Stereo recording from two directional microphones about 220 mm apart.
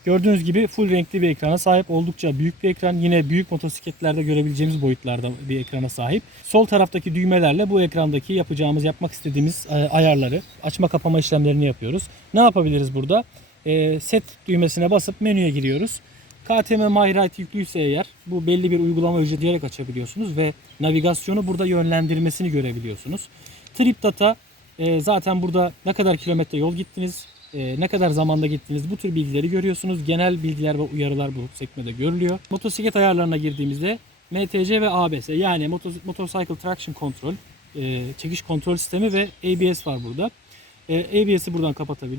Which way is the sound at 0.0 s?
35° right (ahead or behind).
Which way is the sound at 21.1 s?
30° right (ahead or behind).